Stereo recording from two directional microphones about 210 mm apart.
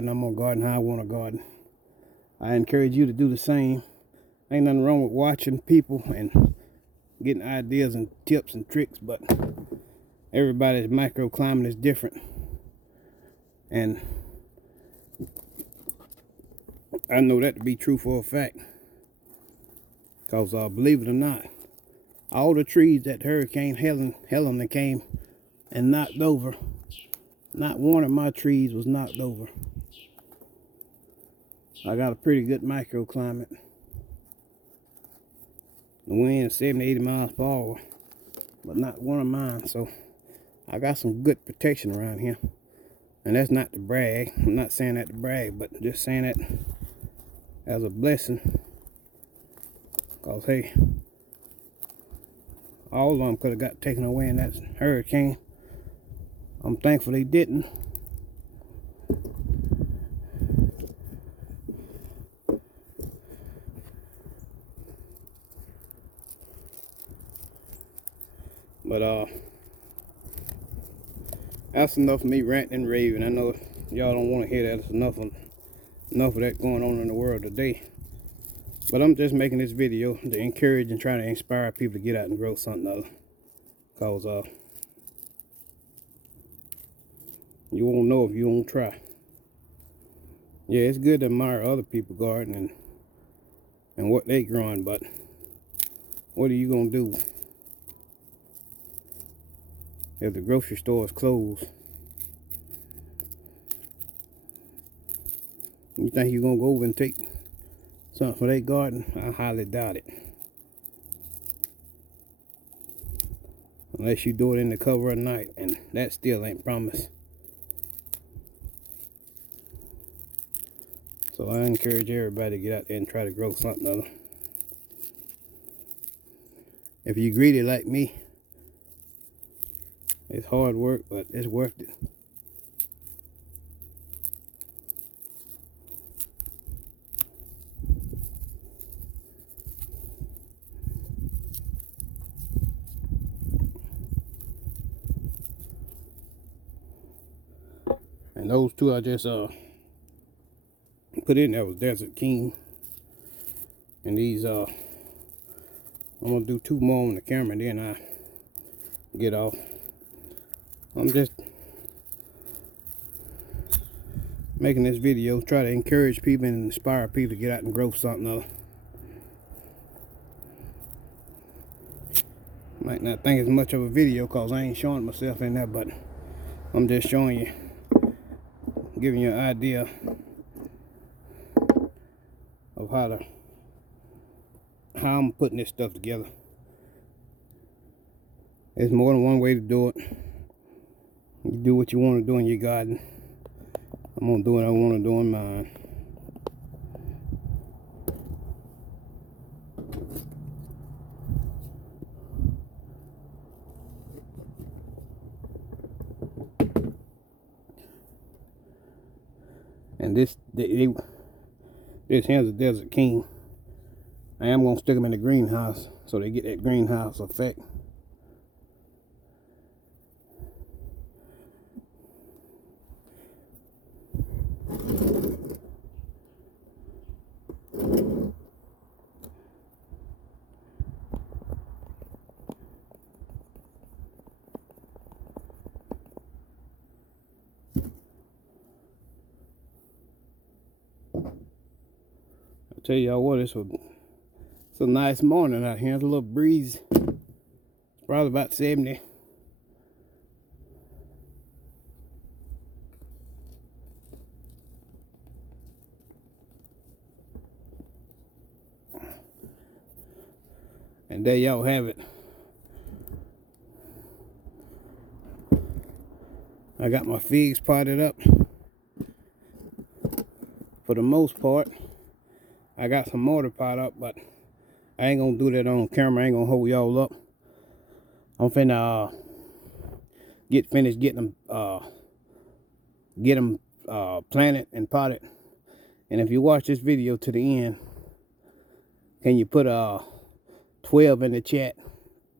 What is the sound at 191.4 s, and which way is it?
Speech, 40° right (ahead or behind).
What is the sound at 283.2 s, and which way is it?
Speech, 25° right (ahead or behind).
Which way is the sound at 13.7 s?
40° right (ahead or behind).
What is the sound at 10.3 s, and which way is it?
Speech, 40° right (ahead or behind).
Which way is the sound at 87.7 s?
40° right (ahead or behind).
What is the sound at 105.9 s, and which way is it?
Speech, 40° right (ahead or behind).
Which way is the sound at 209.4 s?
25° right (ahead or behind).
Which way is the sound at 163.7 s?
55° right (ahead or behind).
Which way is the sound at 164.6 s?
50° right (ahead or behind).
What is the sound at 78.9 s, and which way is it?
Speech, 45° right (ahead or behind).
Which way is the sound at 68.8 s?
50° right (ahead or behind).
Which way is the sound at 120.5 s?
35° right (ahead or behind).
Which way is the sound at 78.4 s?
25° right (ahead or behind).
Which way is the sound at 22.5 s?
35° right (ahead or behind).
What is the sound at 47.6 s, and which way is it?
Speech, 50° right (ahead or behind).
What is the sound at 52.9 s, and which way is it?
Speech, 40° right (ahead or behind).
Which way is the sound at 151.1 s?
45° right (ahead or behind).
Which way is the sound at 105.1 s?
25° right (ahead or behind).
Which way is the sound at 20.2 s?
45° right (ahead or behind).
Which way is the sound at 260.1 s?
30° right (ahead or behind).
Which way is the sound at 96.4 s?
50° right (ahead or behind).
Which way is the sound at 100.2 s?
40° right (ahead or behind).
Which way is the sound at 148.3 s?
50° right (ahead or behind).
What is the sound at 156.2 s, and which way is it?
Speech, 50° right (ahead or behind).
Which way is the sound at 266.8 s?
30° right (ahead or behind).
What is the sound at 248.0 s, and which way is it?
Speech, 35° right (ahead or behind).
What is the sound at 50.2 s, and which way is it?
Speech, 45° right (ahead or behind).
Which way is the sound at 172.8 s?
45° right (ahead or behind).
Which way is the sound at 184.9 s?
40° right (ahead or behind).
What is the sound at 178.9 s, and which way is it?
Speech, 55° right (ahead or behind).